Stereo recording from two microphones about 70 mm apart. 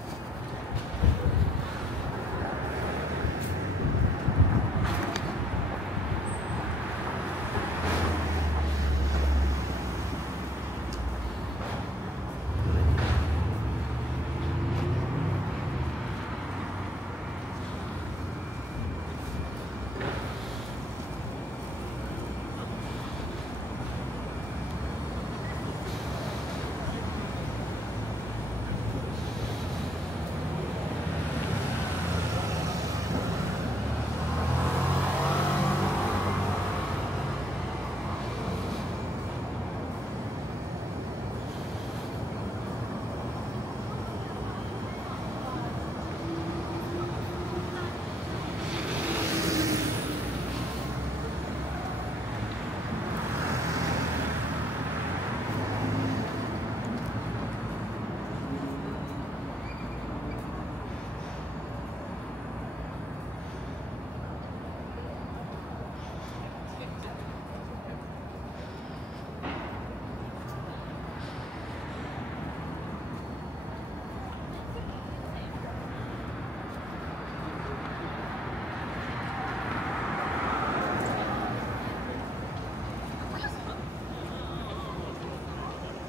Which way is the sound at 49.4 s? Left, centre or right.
Right.